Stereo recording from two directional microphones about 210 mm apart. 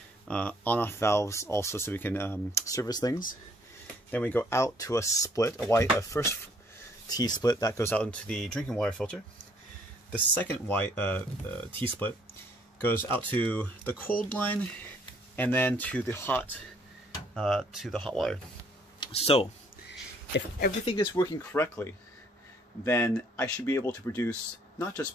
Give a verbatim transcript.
uh, on-off valves also so we can um, service things. Then we go out to a split, a white, a first T-split that goes out into the drinking water filter. The second white uh, uh, T-split goes out to the cold line and then to the hot uh, to the hot water. So if everything is working correctly, then I should be able to produce not just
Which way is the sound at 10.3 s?
10° left (ahead or behind).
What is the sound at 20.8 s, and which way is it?
Speech, 20° left (ahead or behind).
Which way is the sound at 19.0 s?
25° left (ahead or behind).